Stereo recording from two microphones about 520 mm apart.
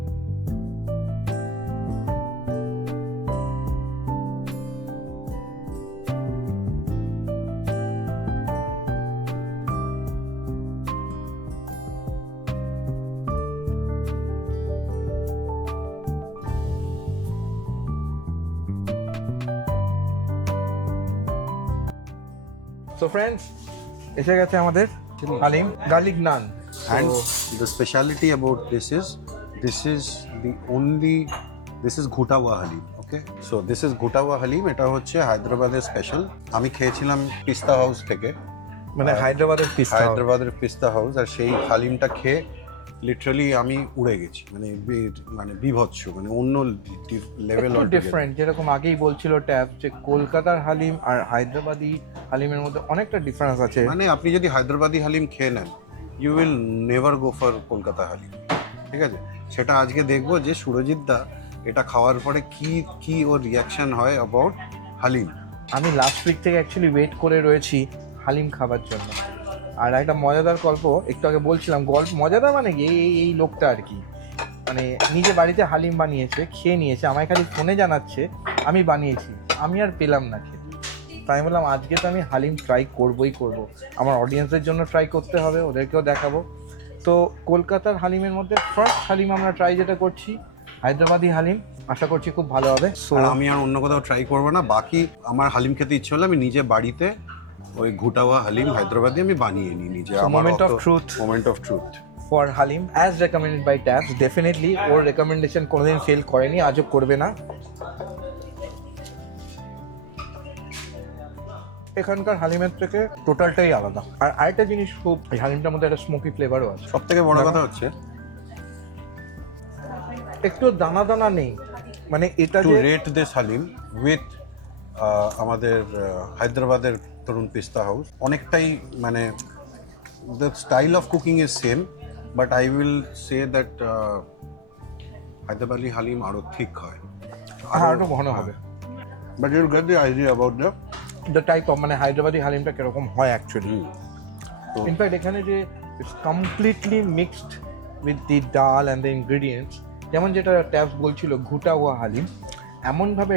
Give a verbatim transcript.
So friends, এসে গেছে আমাদের Halim garlic naan. And so, the speciality about this is this is the only this is Ghutawa halim. Okay, so this is Ghutawa halim. এটা হচ্ছে হায়দ্রাবাদের special. আমি খেয়েছিলাম পিস্তা হাউস থেকে, মানে হায়দ্রাবাদের পিস্তা হায়দ্রাবাদের পিস্তা হাউস, আর সেই হালিমটা খেয়ে লিটারালি আমি উড়ে গেছি, মানে মানে বিভৎস, মানে অন্য লেভেল অফ ডিফারেন্ট। যেরকম আগেই বলছিল ট্যাব যে কলকাতার হালিম আর হায়দ্রাবাদি হালিমের মধ্যে অনেকটা ডিফারেন্স আছে। মানে আপনি যদি হায়দ্রাবাদি হালিম খেয়ে নেন, you will never go for Kolkata Halim, ঠিক আছে? সেটা আজকে দেখবো যে সুরজিৎ দা এটা খাওয়ার পরে কি কি ওর রিয়াকশন হয় অ্যাবাউট হালিম। আমি লাস্ট উইক থেকে অ্যাকচুয়ালি ওয়েট করে রয়েছি হালিম খাবার জন্য। আর একটা মজাদার গল্প একটু আগে বলছিলাম, গল্প মজাদার মানে কি, এই এই লোকটা আর কি মানে নিজে বাড়িতে হালিম বানিয়েছে, খেয়ে নিয়েছে, আমায় খালি ফোনে জানাচ্ছে আমি বানিয়েছি, আমি আর পেলাম না খেতে। তাই আমি বললাম আজকে তো আমি হালিম ট্রাই করবই করব, আমার অডিয়েন্সের জন্য ট্রাই করতে হবে, ওদেরকেও দেখাবো। তো কলকাতার হালিমের মধ্যে ফার্স্ট হালিম আমরা ট্রাই যেটা করছি হায়দ্রাবাদি হালিম, আশা করছি খুব ভালো হবে। সো আমি আর অন্য কোথাও ট্রাই করবো না, বাকি আমার হালিম খেতে ইচ্ছে হলে আমি নিজে বাড়িতে ওই ঘুটাওয়া হালিম হায়দ্রাবাদি আমি বানিয়ে নিই নিজে। Moment of truth, moment of truth for Halim as recommended by tabs. Definitely or recommendation কোনোদিন ফেল করেনি, আজও করবে না। এখানকার হালিমের থেকে টোটালটাই আলাদা। আর আরেকটা জিনিস, খুব এই হালিমটার মধ্যে একটা স্মোকি ফ্লেভারও আছে। সব থেকে বড় কথা হচ্ছে একটু দানা দানা নেই, মানে এটা যে রেট দিস হালিম উইথ আমাদের হায়দ্রাবাদের তরুণ পিস্তা হাউস অনেকটাই, মানে the style of cooking is same, but I will say that Hyderabadi Halim আরও ঠিক হয়, আরও ঘন হবে। But you get the idea about the the type of, মানে হায়দ্রাবাদি হালিমটা কিরকম হয় অ্যাকচুয়ালি। ইনফ্যাক্ট এখানে যে it's completely mixed with the ডাল অ্যান্ড দ্য ইনগ্রিডিয়েন্টস, যেমন যেটা ট্যাবস বলছিল ঘুটা হুয়া হালিম, এমনভাবে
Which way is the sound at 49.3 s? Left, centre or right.
Right.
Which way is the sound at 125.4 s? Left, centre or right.
Left.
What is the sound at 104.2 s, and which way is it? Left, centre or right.
Speech, right.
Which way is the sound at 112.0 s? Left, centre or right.
Right.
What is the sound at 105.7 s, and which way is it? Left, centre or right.
Speech, right.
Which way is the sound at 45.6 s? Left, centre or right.
Left.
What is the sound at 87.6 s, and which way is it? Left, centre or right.
Speech, right.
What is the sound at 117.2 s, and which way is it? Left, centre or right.
Speech, left.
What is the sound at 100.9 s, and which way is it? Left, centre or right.
Speech, right.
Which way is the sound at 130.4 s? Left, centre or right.
Left.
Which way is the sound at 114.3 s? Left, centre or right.
Right.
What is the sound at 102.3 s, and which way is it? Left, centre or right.
Speech, right.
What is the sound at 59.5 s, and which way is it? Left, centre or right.
Speech, left.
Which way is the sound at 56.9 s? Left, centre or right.
Left.